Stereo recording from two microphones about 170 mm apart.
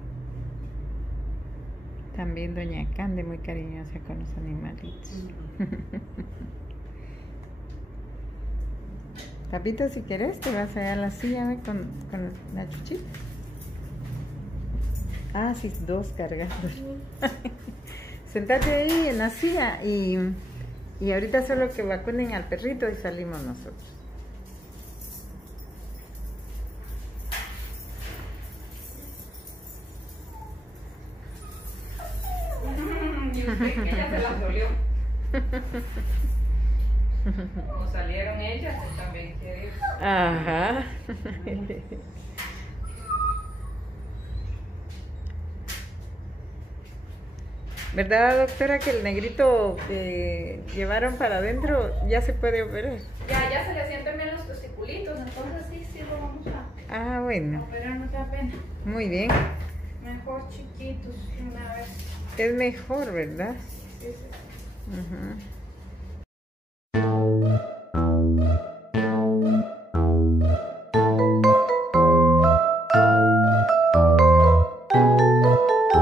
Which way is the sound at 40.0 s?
5° right (ahead or behind).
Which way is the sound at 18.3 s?
15° left (ahead or behind).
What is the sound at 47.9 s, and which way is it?
A woman's voice, 5° right (ahead or behind).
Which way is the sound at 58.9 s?
Centre (ahead or behind).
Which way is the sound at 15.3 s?
30° left (ahead or behind).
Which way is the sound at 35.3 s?
5° left (ahead or behind).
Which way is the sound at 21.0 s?
20° left (ahead or behind).